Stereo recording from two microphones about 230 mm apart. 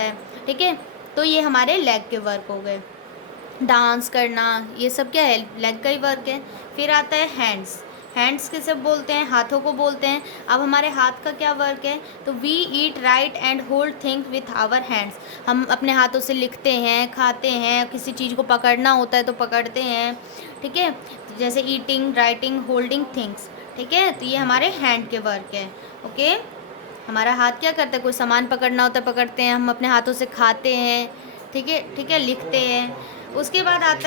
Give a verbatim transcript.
है, ठीक है। तो ये हमारे लेग के वर्क हो गए, डांस करना, ये सब क्या है, लेग का ही वर्क है। फिर आता है हैंड्स। हैंड्स किसे बोलते हैं, हाथों को बोलते हैं। अब हमारे हाथ का क्या वर्क है, तो we eat right and hold things with our hands. हम अपने हाथों से लिखते हैं, खाते हैं, किसी चीज़ को पकड़ना होता है तो पकड़ते हैं, ठीक है। जैसे ईटिंग, राइटिंग, होल्डिंग थिंग्स, ठीक है। तो ये हमारे हैंड के वर्क है, ओके। हमारा हाथ क्या करता है, कोई सामान पकड़ना होता है पकड़ते हैं, हम अपने हाथों से खाते हैं, ठीक है, ठीक है, लिखते हैं। उसके बाद आता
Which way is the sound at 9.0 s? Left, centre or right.
Left.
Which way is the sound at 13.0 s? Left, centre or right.
Left.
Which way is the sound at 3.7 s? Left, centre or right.
Left.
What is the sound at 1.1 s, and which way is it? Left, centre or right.
A woman's voice, left.